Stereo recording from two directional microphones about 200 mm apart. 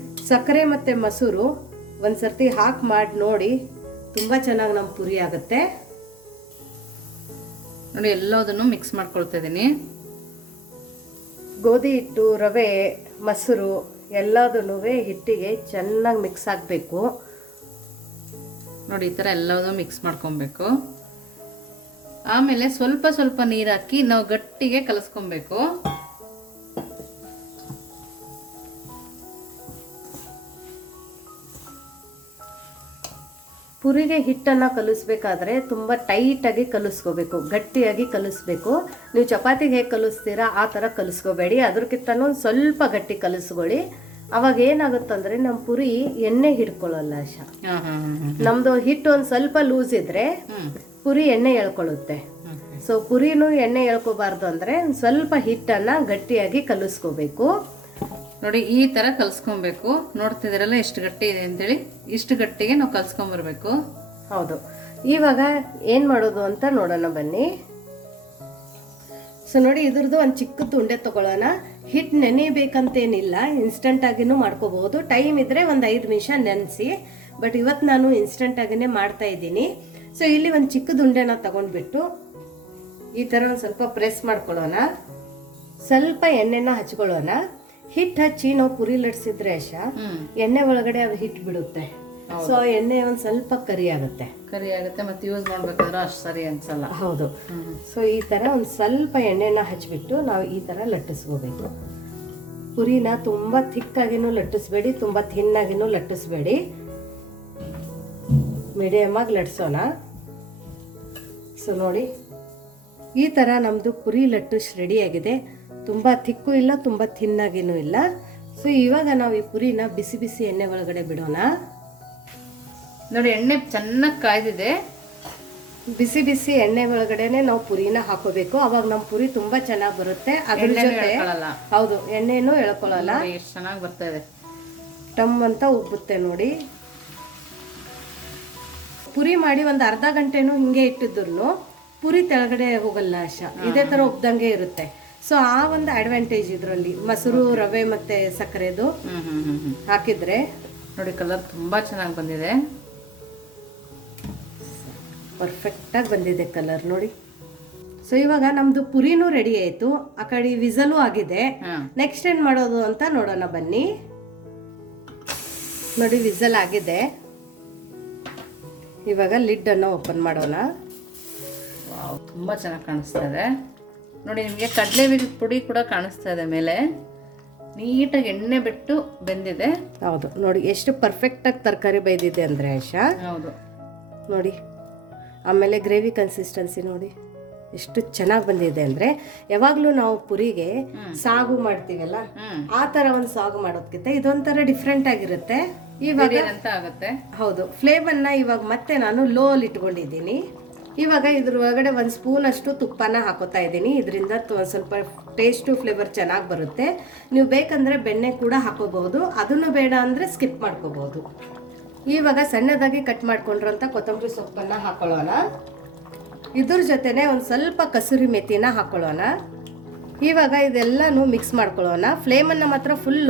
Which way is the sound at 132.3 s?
50° right (ahead or behind).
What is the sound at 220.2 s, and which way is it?
Speech, 45° right (ahead or behind).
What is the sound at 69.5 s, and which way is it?
A woman's voice, 45° right (ahead or behind).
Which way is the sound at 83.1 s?
50° right (ahead or behind).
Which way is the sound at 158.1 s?
50° right (ahead or behind).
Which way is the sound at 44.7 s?
5° right (ahead or behind).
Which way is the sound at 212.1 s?
50° right (ahead or behind).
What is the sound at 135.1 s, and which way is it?
A woman's voice, 50° right (ahead or behind).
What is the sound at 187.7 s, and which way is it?
A woman's voice, 50° right (ahead or behind).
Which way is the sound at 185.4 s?
45° right (ahead or behind).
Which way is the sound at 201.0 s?
45° right (ahead or behind).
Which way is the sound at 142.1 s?
50° right (ahead or behind).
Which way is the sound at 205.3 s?
55° right (ahead or behind).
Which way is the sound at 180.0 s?
45° right (ahead or behind).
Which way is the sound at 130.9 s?
5° right (ahead or behind).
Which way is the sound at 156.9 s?
50° right (ahead or behind).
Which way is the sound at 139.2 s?
50° right (ahead or behind).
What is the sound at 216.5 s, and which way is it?
Speech, 55° right (ahead or behind).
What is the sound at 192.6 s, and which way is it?
A woman's voice, 45° right (ahead or behind).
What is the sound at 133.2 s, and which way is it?
A woman's voice, 10° right (ahead or behind).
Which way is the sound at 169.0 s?
50° right (ahead or behind).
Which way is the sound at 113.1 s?
45° right (ahead or behind).